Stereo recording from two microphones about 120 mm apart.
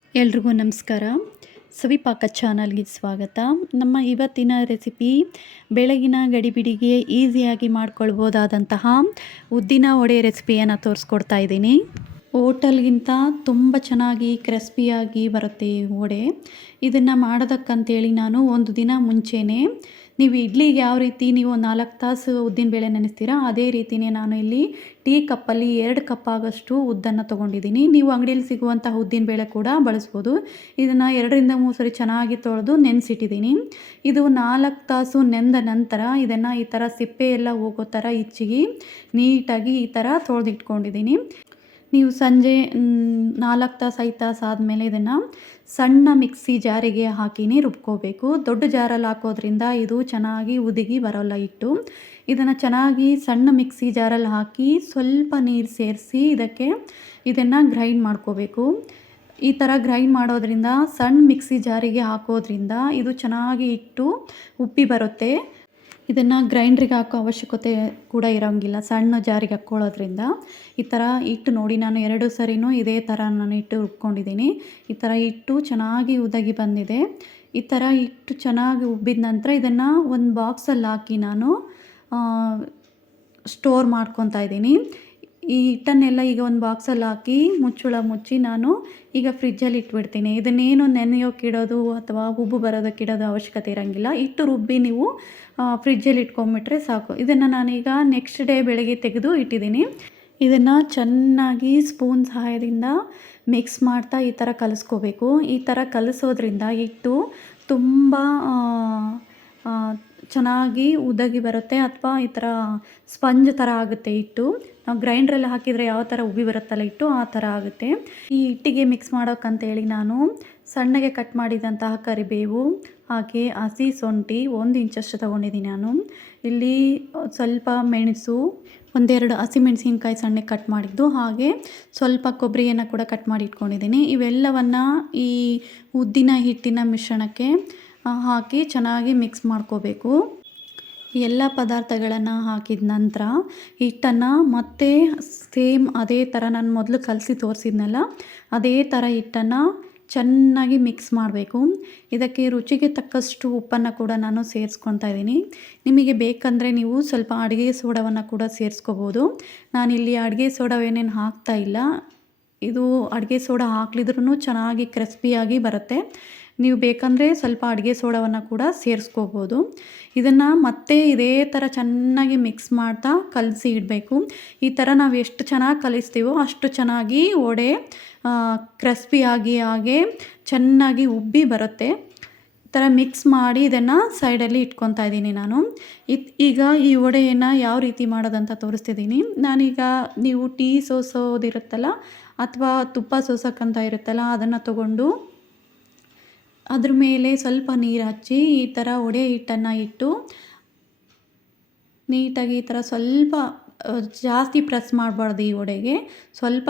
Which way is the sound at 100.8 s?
30° left (ahead or behind).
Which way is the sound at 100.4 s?
45° left (ahead or behind).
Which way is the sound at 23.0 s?
35° left (ahead or behind).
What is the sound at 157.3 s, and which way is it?
A woman's voice, 25° left (ahead or behind).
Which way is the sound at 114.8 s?
20° left (ahead or behind).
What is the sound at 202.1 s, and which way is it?
A woman's voice, 30° left (ahead or behind).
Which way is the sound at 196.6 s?
30° left (ahead or behind).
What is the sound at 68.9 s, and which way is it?
A woman's voice, 25° left (ahead or behind).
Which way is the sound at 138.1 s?
25° left (ahead or behind).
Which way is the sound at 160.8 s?
20° left (ahead or behind).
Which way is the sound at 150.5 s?
20° left (ahead or behind).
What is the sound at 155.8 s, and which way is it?
A woman's voice, 30° left (ahead or behind).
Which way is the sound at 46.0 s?
25° left (ahead or behind).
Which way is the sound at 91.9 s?
20° left (ahead or behind).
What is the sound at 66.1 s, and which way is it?
A woman's voice, 45° left (ahead or behind).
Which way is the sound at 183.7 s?
30° left (ahead or behind).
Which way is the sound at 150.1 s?
15° left (ahead or behind).